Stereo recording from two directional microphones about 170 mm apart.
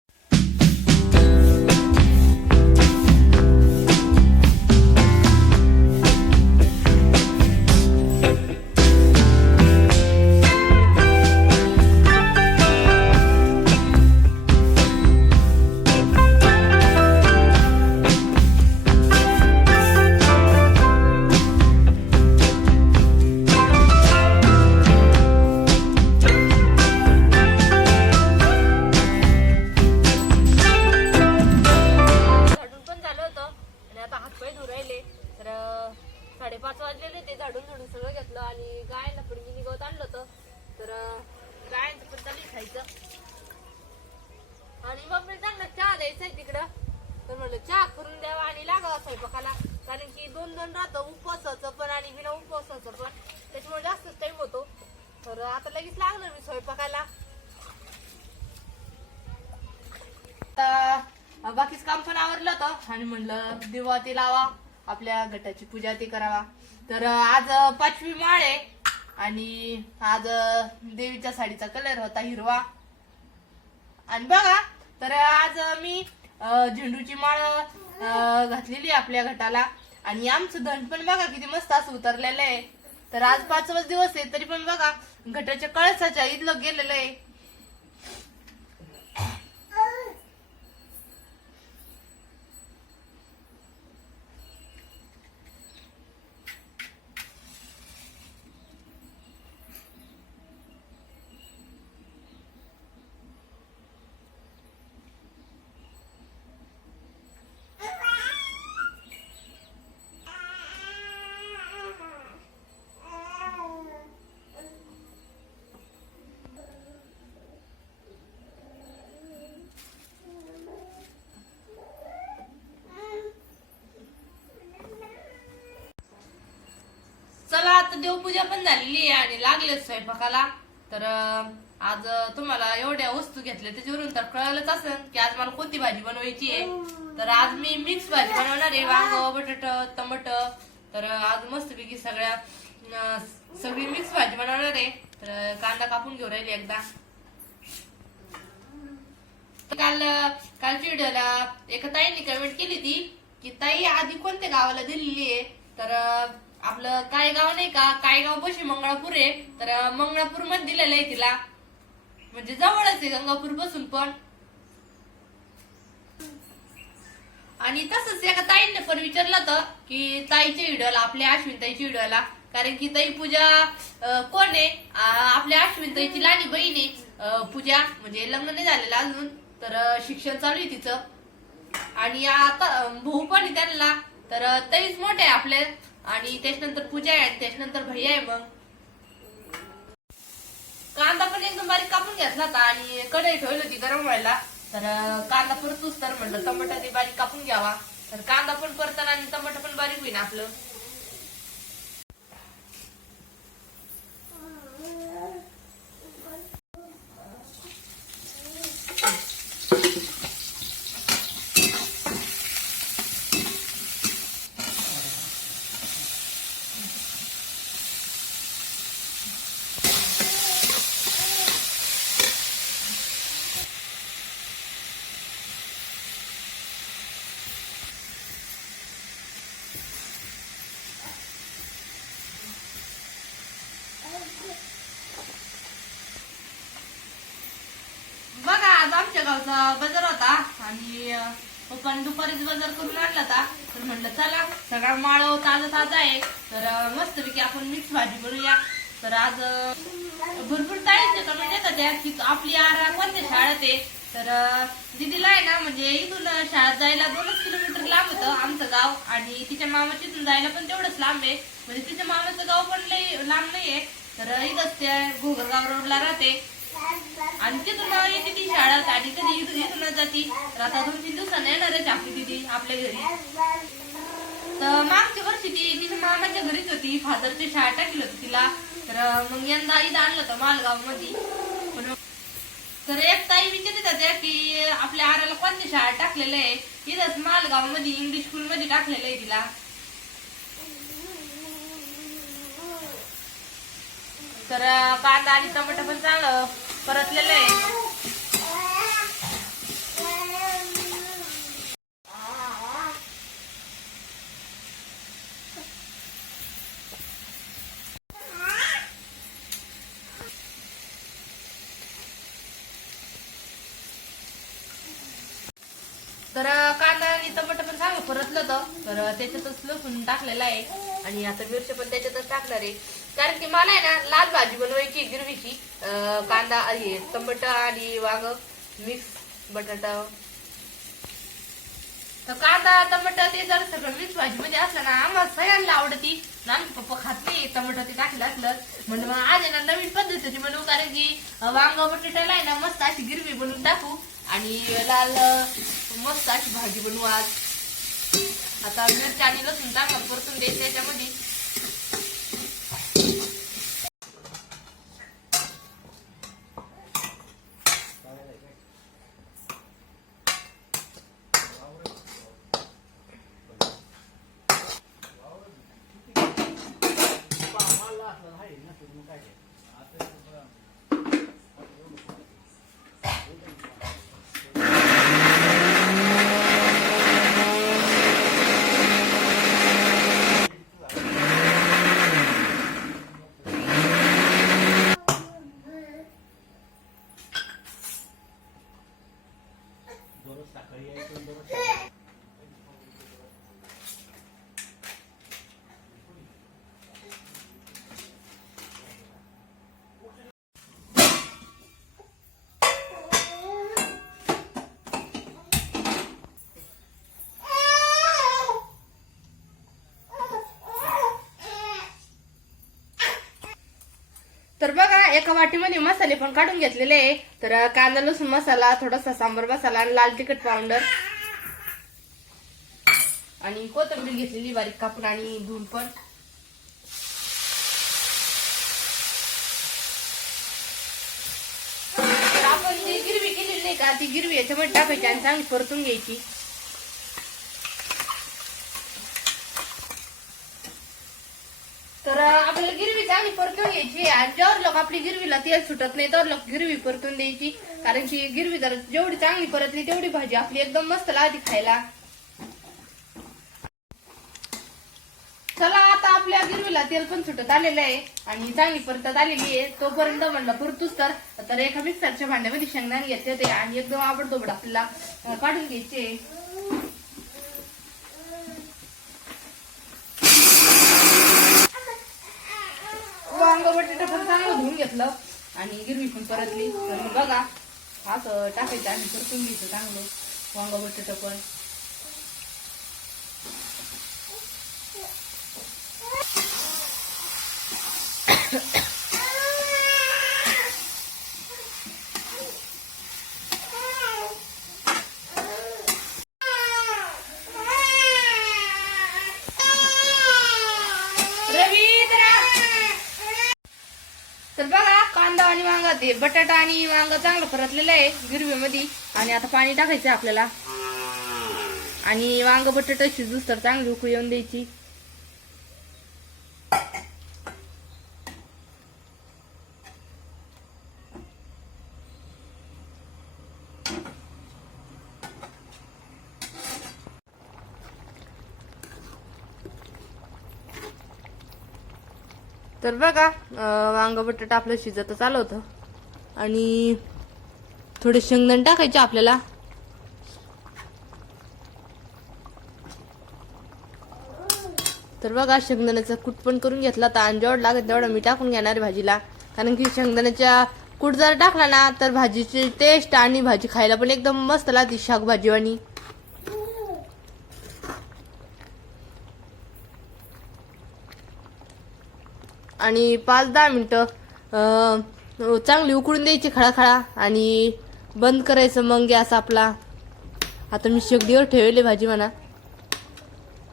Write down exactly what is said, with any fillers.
साडेपाच वाजलेले ते झाडून झाडून सगळं घेतलं आणि गायला पण मी निघत आणलं होतं तर गायांचं पण चालू खायचं आणि मम्मी चांगला चहा द्यायचा आहे तिकडं तर म्हणलं चहा करून द्यावा आणि लागावा स्वयंपाकाला कारण की दोन दोन राहतं उपवासाचं पण आणि बिना उपवासाचं पण त्याच्यामुळे जास्तच टाइम होतो तर आता लगेच लागलं मी स्वयंपाकाला. आता बाकीच काम पण आवरलं होतं आणि म्हणलं दिवा ते लावा आपल्या गटाची पूजा ते करावा तर आज पाचवी माळ आहे आणि आज देवीच्या साडीचा कलर होता हिरवा आणि बघा तर आज मी झेंडूची माळ घातलेली आपल्या गटाला आणि आमचं धन पण बघा किती मस्त असं उतरलेलं आहे तर आज पाचवाच दिवस आहे तरी पण बघा गटाच्या कळसाच्या इथलं गेलेलं आहे. देवपूजा पण झालेली आहे आणि लागले स्वयंपाकाला तर आज तुम्हाला एवढ्या वस्तू घेतल्या त्याच्यावरून तर कळलंच असेल की आज मला कोणती भाजी बनवायची आहे तर आज मी मिक्स भाजी बनवणार आहे वांग बटाटा टमाटर तर आज मस्तपैकी सगळ्या सगळी मिक्स भाजी बनवणार आहे तर कांदा कापून घेऊन राहिली एकदा. काल कालच्या व्हिडिओला एका ताईंनी कमेंट केली ती की ताई आधी कोणत्या गावाला दिलेली आहे तर आपलं काय गाव नाही का काय गाव पश्चिम मंगळापूर आहे तर मंगळापूर मध्ये दिलेलं आहे तिला म्हणजे जवळच आहे गंगापूर पासून पण. आणि तसंच एका ताईंने पण विचारलं होतं की ताईच्या व्हिडिओला, आपल्या अश्विनताईच्या व्हिडिओला, कारण की ताई पूजा कोण आहे, आपल्या अश्विनताईची लहानी बहीण आहे पूजा, म्हणजे लग्न नाही झालेलं अजून, तर शिक्षण चालू आहे तिचं. आणि आता भाऊ पण आहे त्यांना, तर ताईच मोठे आहे आपल्या, आणि त्याच्यानंतर पूजा आहे, त्याच्यानंतर भैया आहे. मग कांदा पण एकदम बारीक कापून घेतला होता आणि कढई ठेवली होती गरम व्हायला, तर कांदा परतूच तर म्हणलं टमाटा ते बारीक कापून घ्यावा, तर कांदा पण परताना आणि टमाटा पण बारीक होईल आपलं. बघा आज आमच्या गावचा बाजार होता आणि पप्पाने दुपारीच बाजार करून आणला होता, तर म्हणलं चला सगळा माळ ताजा ताजा आहे, तर मस्तपैकी आपण मिक्स भाजी बनवूया. तर आज भरपूर ताईंचे कमेंट येतात त्या की आपली आरा कोणत्या शाळेत आहे, तर दिदीला आहे ना म्हणजे इथून शाळेत जायला दोनच किलोमीटर लांब होतं आमचं गाव, आणि तिच्या मामाच्या इथून जायला पण तेवढंच लांब आहे, म्हणजे तिच्या मामाचं गाव पण लई लांब नाहीये, तर इथंच त्या घोगरगाव रोडला राहते आणि तिथून येते ती शाळेत आणि कधी इथूनच जाती. तर आता दोन तीन दिवसांनी येणारच आपली दिदी आपल्या घरी. तर मागच्या वर्षी ती तिच्या मामाच्या घरीच होती, फादरची शाळा टाकली होती तिला, तर मग यंदा इथं आणलं होतं मालगाव मध्ये. तर एक ताई विचारत होत्या की आपल्या आराला कोणत्या शाळा टाकलेलं आहे, इथंच मालगाव मध्ये इंग्लिश स्कूल मध्ये टाकलेलं आहे तिला. तर कांदा आणि टमाटर पण चांगलं परतलेलं आहे. तर कांदा आणि टमाटर पण चांगलं परतलं होतं, तर त्याच्यातच लसूण टाकलेला आहे आणि आता मिरची पण त्याच्यातच टाकणार आहे. कारण की मला आहे ना लाल भाजी बनवायची गिरवीची, कांदा आहे टमाटर आणि वांग मिक्स बटाटा. तर कांदा टमाटर ते जर सगळं मिक्स भाजी म्हणजे असलं ना आम्हाला सगळ्यांना आवडती. आमचे पप्पा खात नाही टमाटर ते टाकलं असलं म्हणून मग आज आहे ना नवीन पद्धतीची बनवू. कारण की वांग बटाट्याला आहे ना मस्त अशी गिरवी बनवून टाकू आणि लाल मस्त अशी भाजी बनवू आज. आता मिरची आणि लसूण टाका परतून द्यायचं त्याच्यामध्ये. तर बघा एका वाटीमध्ये मसाले पण काढून घेतलेले आहे. तर कांदा लसूण मसाला, थोडासा सांबार मसाला आणि लाल तिखट पावडर आणि कोथिंबीर घेतलेली बारीक कापून आणि धुवून पण. आपण जी गिरवी केलेली नाही का ती गिरवी याच्यामध्ये टाकायची आणि चांगली परतून घ्यायची. तर आपल्याला गिरवी चांगली परतून घ्यायची आणि जेव्हा लोक आपली गिरवीला तेल सुटत नाही तर लोक गिरवी परतून द्यायची. कारण की गिरवी जर जेवढी चांगली परतली तेवढी भाजी आपली एकदम मस्त लागते खायला. चला आता आपल्या गिरवीला तेल पण सुटत आलेलं आहे आणि चांगली परतत आलेली आहे. तोपर्यंत म्हणलं परतूच तर तर एका मिक्सरच्या भांड्यामध्ये शेंगदाणे घेतले ते आणि एकदम आवडतोबड आपल्याला काढून घ्यायचे. वांग बटाटा पण चांगलं धुवून घेतलं आणि गिरवी पण परतली. तर बघा असं टाकायचं आणि परतून घ्यायचं चांगलं वांग बटाटा पण. तर बघा कांदा आणि वांगा ते बटाटा आणि वांगा चांगलं परतलेलं आहे गिरवीमध्ये आणि आता पाणी टाकायचं आपल्याला आणि वांग बटाटा शिजूस तर चांगली उकळी येऊन द्यायची. तर बघा वांग बटाटा आपलं शिजतच आलं होतं आणि थोडे शेंगदाणे टाकायचे आपल्याला. तर बघा शेंगदाण्याचा कूट पण करून घेतला तर आणि जेवढं लागत तेवढं मी टाकून घेणार भाजीला. कारण की शेंगदाण्याच्या कूट जर टाकला ना तर भाजीची टेस्ट आणि भाजी खायला पण एकदम मस्त लागते शाकभाजीवाणी. आणि पाच दहा मिनिटं चांगली उकळून द्यायची खळाखळा आणि बंद करायचं मग गॅस आपला. आता मी शेगडीवर ठेवले भाजी म्हणा.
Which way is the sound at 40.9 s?
30° right (ahead or behind).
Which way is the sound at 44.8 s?
35° right (ahead or behind).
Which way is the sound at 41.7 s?
50° right (ahead or behind).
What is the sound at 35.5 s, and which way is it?
Music, 35° right (ahead or behind).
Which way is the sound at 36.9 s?
40° right (ahead or behind).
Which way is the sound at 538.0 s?
35° left (ahead or behind).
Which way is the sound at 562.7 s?
20° left (ahead or behind).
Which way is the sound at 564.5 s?
20° left (ahead or behind).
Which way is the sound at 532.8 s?
10° left (ahead or behind).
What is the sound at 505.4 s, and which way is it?
Speech, 65° right (ahead or behind).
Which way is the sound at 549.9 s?
15° left (ahead or behind).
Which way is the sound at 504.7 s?
80° right.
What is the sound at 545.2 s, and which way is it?
Speech, 25° left (ahead or behind).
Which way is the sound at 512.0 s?
90° right.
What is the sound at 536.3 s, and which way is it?
Speech, 35° left (ahead or behind).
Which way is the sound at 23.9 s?
Centre (ahead or behind).